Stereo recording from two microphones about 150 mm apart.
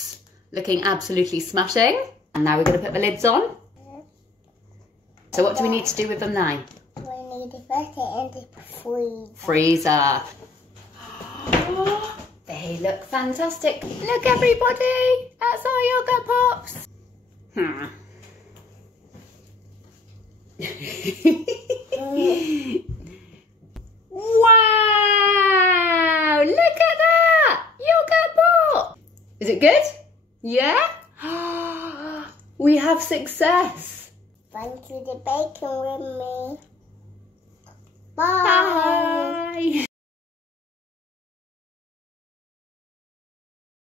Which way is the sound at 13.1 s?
10° right (ahead or behind).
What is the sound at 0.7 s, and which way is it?
A woman's voice, 25° right (ahead or behind).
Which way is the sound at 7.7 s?
10° right (ahead or behind).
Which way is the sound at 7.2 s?
10° left (ahead or behind).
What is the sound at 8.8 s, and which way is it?
Speech, 10° left (ahead or behind).